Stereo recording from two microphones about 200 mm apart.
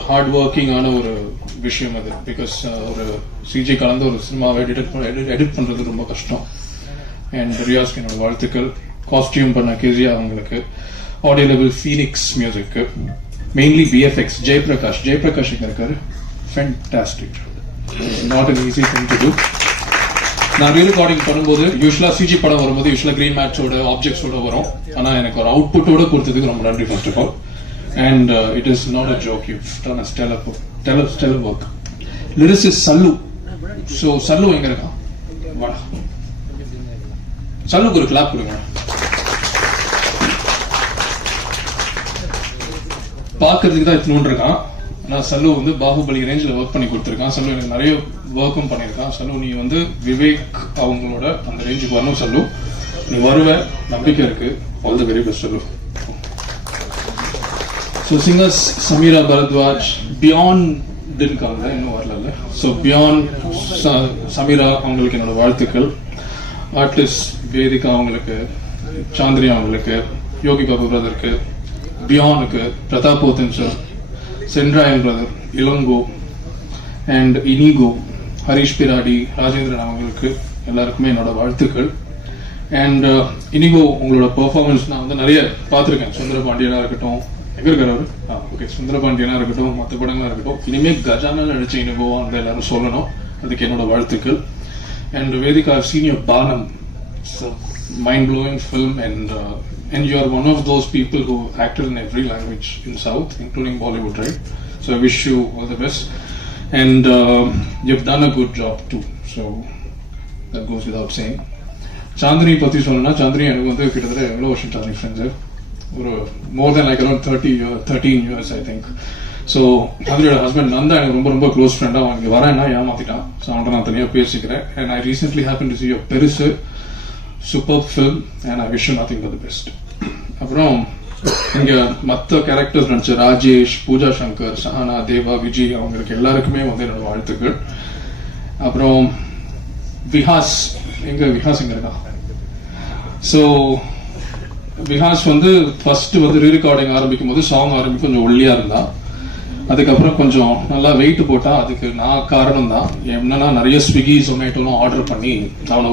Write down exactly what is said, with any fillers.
Heart ஒர்க்கிங்கான ஒரு விஷயம் அது. பிகாஸ் ஒரு சிஜி கலந்து ஒரு சினிமாவை எடிட் எடிட் பண்ணுறது ரொம்ப கஷ்டம். அண்ட் ரியாஸ்க்கு என்னோட வாழ்த்துக்கள். காஸ்டியூம் பண்ண கேஜியா அவங்களுக்கு, ஆடியோ லெவல் ஃபீனிக்ஸ் மியூசிக்கு, மெயின்லி பிஎஃப்எக்ஸ் ஜெயபிரகாஷ் ஜெயபிரகாஷ் இங்கே இருக்காரு. Fantastic. Not an easy thing to two. நான் ரீ ரெக்கார்டிங் பண்ணும்போது யூஸ்வலா சிஜி படம் வரும்போது யூஸ்வலா கிரீன் மேட்சோட ஆப்ஜெக்ட்ஸோட வரும். ஆனால் எனக்கு ஒரு அவுட்புட்டோட கொடுத்ததுக்கு ரொம்ப நன்றி first of all. And uh, it is not a joke. You've done a stellar, stellar, stellar work. Lyricist Sallu. So Sallu எங்க இருக்கான்? வாடா. சல்லுக்கு ஒரு கிளாப் கொடுங்க. பார்க்கறதுக்கு தான் இத்தனூன் இருக்கான். ஆனால் சல்லு வந்து பாகுபலி ரேஞ்சில் ஒர்க் பண்ணி கொடுத்துருக்கான். சல்லு எனக்கு நிறைய ஒர்க்கும் பண்ணியிருக்கான். சல்லு நீ வந்து விவேக் அவங்களோட அந்த ரேஞ்சுக்கு வரணும். சல்லு நீ வருவ, நம்பிக்கை இருக்கு. ஆல் தி வெரி பெஸ்ட் சல்லு. So singers Samira Bharadwaj, Beyond didn't come there, இன்னும் வரல. So Beyond Samira அவங்களுக்கு என்னோட வாழ்த்துக்கள். ஆர்டிஸ்ட் வேதிகா அவங்களுக்கு, சாந்திரியா அவங்களுக்கு, Yogi Babu பிரதருக்கு, பியானுக்கு, Pratap Pothen sir, Sendrayan brother, Ilango and Inigo, Harish Brady, Rajendran அவங்களுக்கு எல்லாருக்குமே என்னோட வாழ்த்துக்கள். அண்ட் இனிகோ உங்களோட பெர்ஃபார்மன்ஸ் நான் வந்து நிறைய பார்த்துருக்கேன். சுந்தர பாண்டியனா இருக்கட்டும், எங்க இருக்காரு அவரு? ஓகே, சுந்தர பாண்டியனா இருக்கட்டும், மற்ற படங்களா இருக்கட்டும், இனிமே கஜானா நடிச்ச இனிகோவா அந்த எல்லாரும் சொல்லணும். அதுக்கு என்னோட வாழ்த்துக்கள். அண்ட் வேதிகா சீனியர் பானம், mind blowing film, and uh, and you are one of those people who acted in every language in South, including Bollywood, right? So I wish you all the best, and uh, you've done a good job too, so that goes without saying. Chandni பத்தி சொல்லணும்னா, Chandni எனக்கு வந்து கிட்டத்தட்ட எவ்வளவு வருஷம் Chandni friends? ஒரு more than like around thirty thirteen years I think. So அதோட husband Nanda எனக்கு ரொம்ப ரொம்ப க்ளோஸ் ஃப்ரெண்டாக அவனுக்கு வரேன்னா ஏமாத்திட்டான். ஸோ அவன்கிட்ட நான் தனியாக பேசிக்கிறேன். And I recently happen to see your பெருசு super film and I wish you nothing but the best. அப்புறம் இங்கே மற்ற கேரக்டர்ஸ் நடிச்ச ராஜேஷ், பூஜா சங்கர், சஹானா, தேவா, விஜய் அவங்களுக்கு எல்லாருக்குமே வந்து என்னோட வாழ்த்துக்கள். அப்புறம் விஹாஸ், எங்க விஹாஸ் எங்க இருக்கா? ஸோ விஹாஸ் வந்து ஃபர்ஸ்ட் வந்து ரீ ரெக்கார்டிங் ஆரம்பிக்கும் போது சாங் ஆரம்பிக்கும் கொஞ்சம் ஒல்லியா இருந்தா. அதுக்கப்புறம் கொஞ்சம் நல்லா வெயிட் போட்டா. அதுக்கு நான் காரணம் தான். என்னன்னா நிறைய ஸ்விக்கி ஜொமேட்டோலாம் ஆர்டர் பண்ணி அவனை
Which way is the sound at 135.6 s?
55° left (ahead or behind).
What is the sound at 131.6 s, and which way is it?
A man's voice, 50° left (ahead or behind).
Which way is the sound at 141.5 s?
50° left (ahead or behind).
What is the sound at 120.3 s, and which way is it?
A man's voice, 50° left (ahead or behind).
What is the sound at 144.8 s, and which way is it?
A man's voice, 50° left (ahead or behind).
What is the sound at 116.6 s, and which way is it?
A man's voice, 50° left (ahead or behind).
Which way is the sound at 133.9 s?
65° left (ahead or behind).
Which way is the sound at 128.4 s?
50° left (ahead or behind).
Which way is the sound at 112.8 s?
55° left (ahead or behind).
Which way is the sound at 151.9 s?
50° left (ahead or behind).